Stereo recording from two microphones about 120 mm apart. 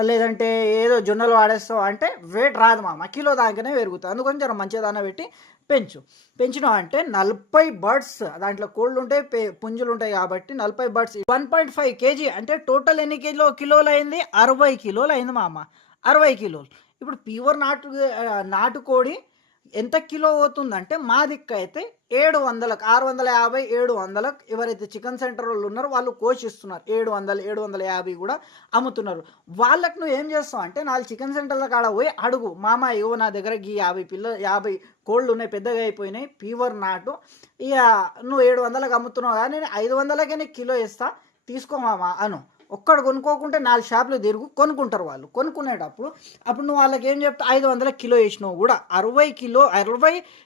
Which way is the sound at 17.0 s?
40° left (ahead or behind).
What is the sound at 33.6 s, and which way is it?
A woman's voice, 45° left (ahead or behind).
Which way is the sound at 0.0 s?
25° left (ahead or behind).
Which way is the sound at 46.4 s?
55° left (ahead or behind).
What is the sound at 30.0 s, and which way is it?
A woman's voice, 25° left (ahead or behind).